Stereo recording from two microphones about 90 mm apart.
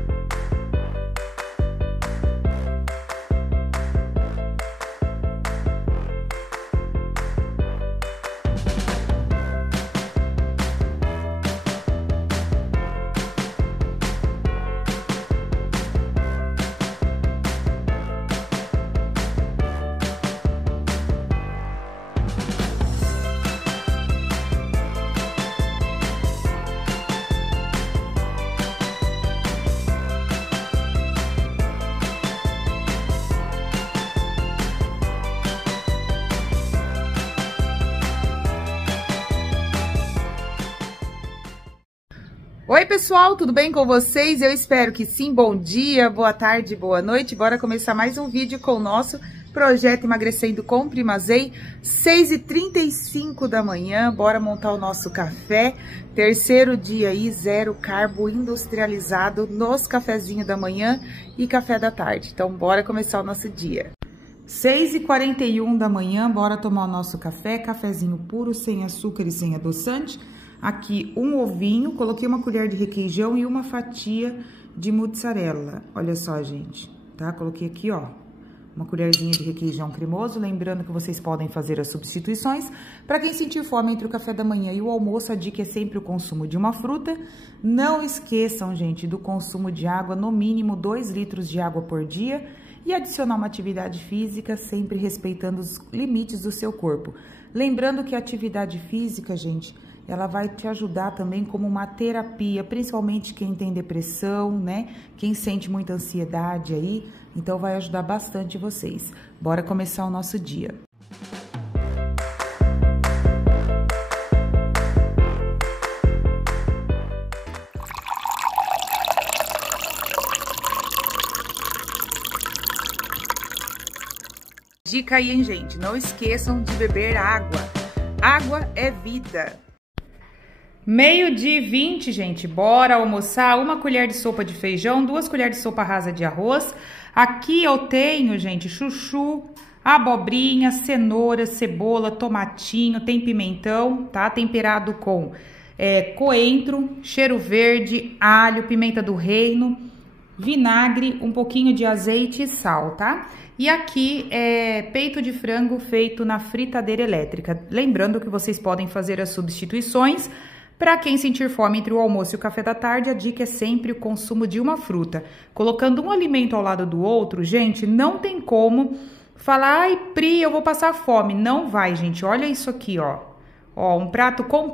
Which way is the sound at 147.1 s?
5° right (ahead or behind).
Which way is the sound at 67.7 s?
40° right (ahead or behind).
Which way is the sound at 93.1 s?
15° right (ahead or behind).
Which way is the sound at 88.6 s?
20° right (ahead or behind).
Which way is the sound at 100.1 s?
30° right (ahead or behind).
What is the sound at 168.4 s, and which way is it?
A woman's voice, 5° right (ahead or behind).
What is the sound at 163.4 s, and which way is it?
A woman's voice, 15° right (ahead or behind).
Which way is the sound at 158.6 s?
10° right (ahead or behind).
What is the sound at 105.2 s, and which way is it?
A woman's voice, centre (ahead or behind).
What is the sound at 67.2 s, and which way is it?
Speech, 20° right (ahead or behind).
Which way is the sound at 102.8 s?
25° right (ahead or behind).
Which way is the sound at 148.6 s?
15° right (ahead or behind).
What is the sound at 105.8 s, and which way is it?
A woman's voice, 20° right (ahead or behind).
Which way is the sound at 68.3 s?
80° right.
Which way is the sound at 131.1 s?
15° right (ahead or behind).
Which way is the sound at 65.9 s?
60° right (ahead or behind).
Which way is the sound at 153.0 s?
35° right (ahead or behind).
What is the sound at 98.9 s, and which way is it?
A woman's voice, 40° right (ahead or behind).